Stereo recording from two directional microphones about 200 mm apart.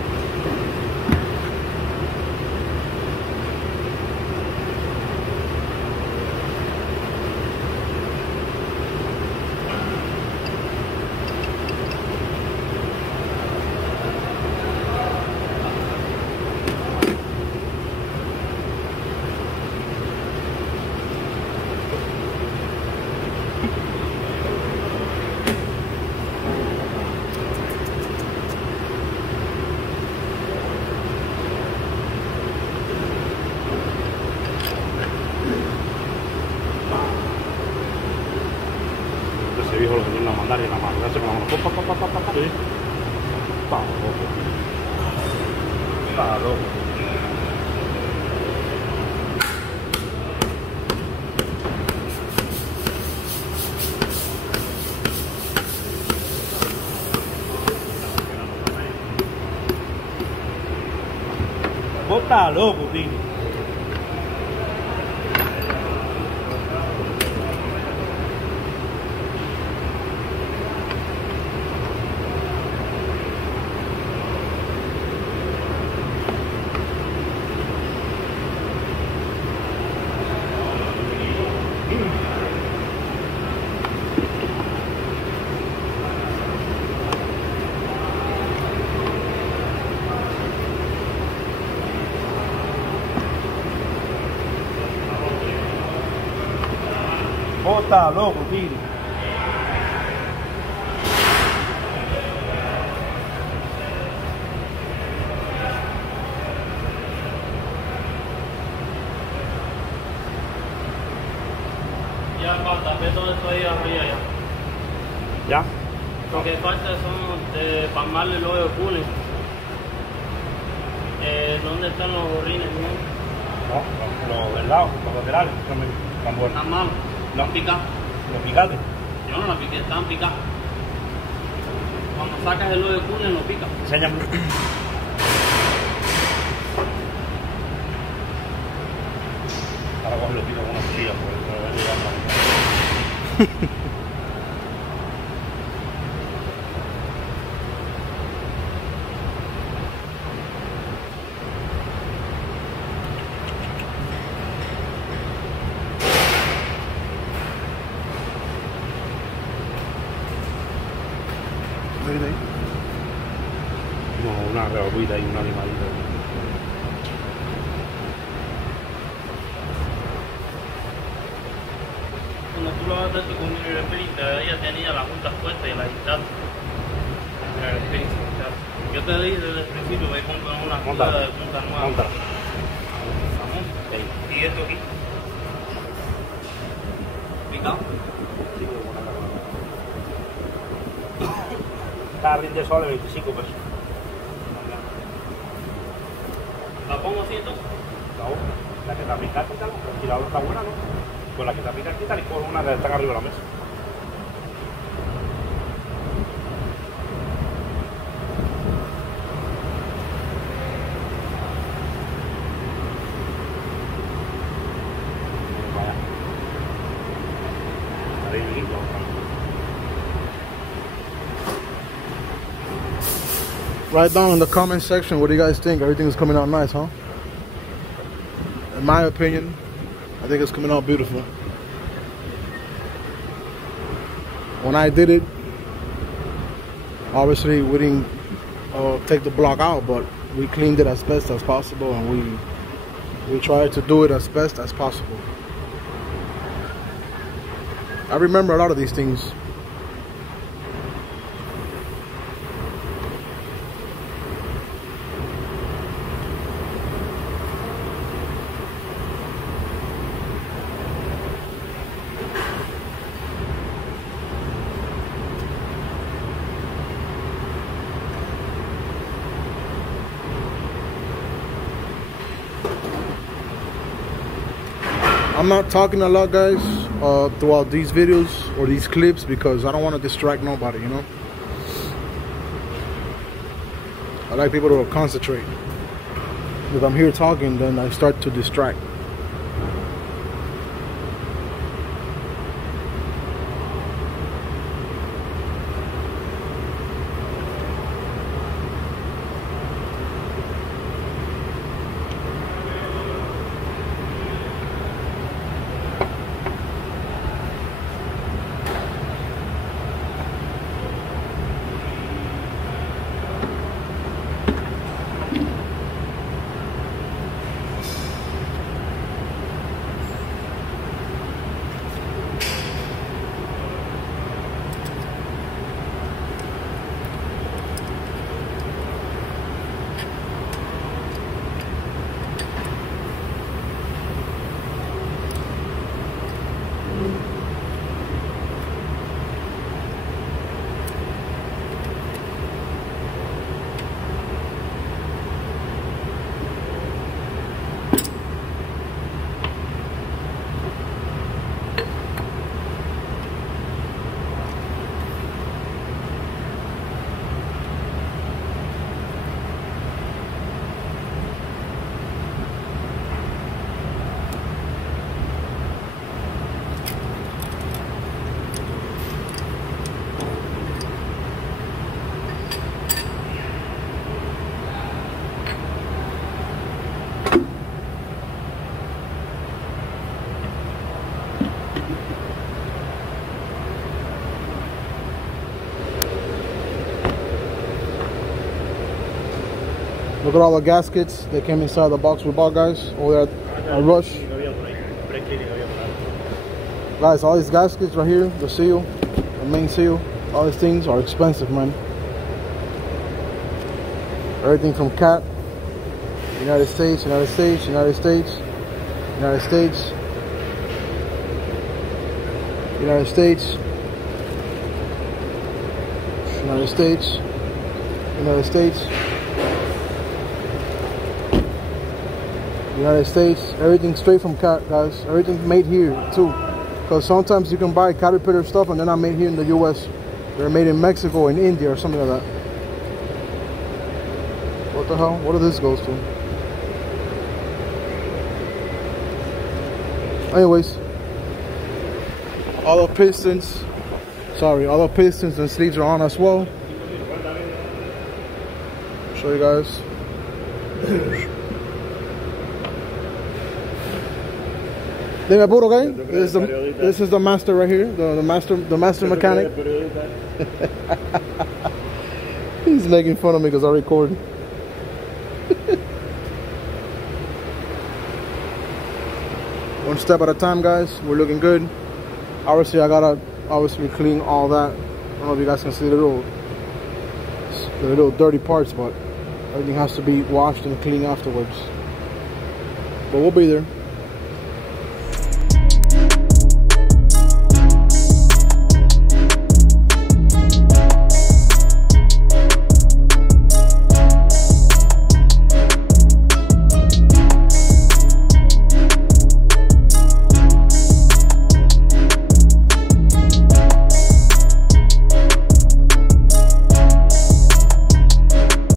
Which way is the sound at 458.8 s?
15° right (ahead or behind).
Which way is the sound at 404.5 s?
25° right (ahead or behind).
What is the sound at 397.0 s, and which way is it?
Speech, 30° right (ahead or behind).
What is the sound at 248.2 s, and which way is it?
Speech, 15° right (ahead or behind).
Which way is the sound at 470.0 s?
20° right (ahead or behind).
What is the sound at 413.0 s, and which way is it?
Speech, 15° right (ahead or behind).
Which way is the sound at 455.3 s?
25° right (ahead or behind).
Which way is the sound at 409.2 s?
15° right (ahead or behind).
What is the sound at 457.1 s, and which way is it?
Speech, 5° right (ahead or behind).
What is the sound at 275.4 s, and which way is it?
Speech, centre (ahead or behind).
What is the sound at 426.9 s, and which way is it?
A man's voice, 20° right (ahead or behind).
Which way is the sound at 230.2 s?
20° right (ahead or behind).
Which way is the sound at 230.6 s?
35° right (ahead or behind).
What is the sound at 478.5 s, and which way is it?
Speech, 10° right (ahead or behind).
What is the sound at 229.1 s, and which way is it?
Speech, 5° right (ahead or behind).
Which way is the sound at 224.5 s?
Centre (ahead or behind).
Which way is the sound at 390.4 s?
20° right (ahead or behind).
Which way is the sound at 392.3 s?
20° right (ahead or behind).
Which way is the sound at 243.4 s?
30° right (ahead or behind).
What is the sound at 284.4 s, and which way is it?
Speech, 25° right (ahead or behind).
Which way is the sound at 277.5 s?
10° right (ahead or behind).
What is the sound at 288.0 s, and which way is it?
Speech, 5° right (ahead or behind).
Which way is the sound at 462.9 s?
25° right (ahead or behind).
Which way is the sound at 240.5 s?
25° right (ahead or behind).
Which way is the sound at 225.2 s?
25° right (ahead or behind).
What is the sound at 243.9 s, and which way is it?
Speech, 5° right (ahead or behind).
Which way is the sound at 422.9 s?
25° right (ahead or behind).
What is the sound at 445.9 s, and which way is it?
Speech, 30° right (ahead or behind).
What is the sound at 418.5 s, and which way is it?
Speech, 35° right (ahead or behind).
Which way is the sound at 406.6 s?
25° right (ahead or behind).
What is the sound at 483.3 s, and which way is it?
Speech, 40° right (ahead or behind).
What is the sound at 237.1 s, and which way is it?
Speech, 30° right (ahead or behind).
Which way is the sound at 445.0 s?
20° right (ahead or behind).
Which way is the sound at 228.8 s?
15° right (ahead or behind).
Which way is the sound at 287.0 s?
10° left (ahead or behind).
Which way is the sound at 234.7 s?
25° right (ahead or behind).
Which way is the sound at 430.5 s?
15° right (ahead or behind).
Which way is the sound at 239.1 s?
15° right (ahead or behind).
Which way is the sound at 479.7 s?
25° right (ahead or behind).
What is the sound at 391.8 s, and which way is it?
Speech, 35° right (ahead or behind).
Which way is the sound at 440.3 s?
20° right (ahead or behind).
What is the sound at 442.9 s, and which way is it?
Speech, 25° right (ahead or behind).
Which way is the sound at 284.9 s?
Centre (ahead or behind).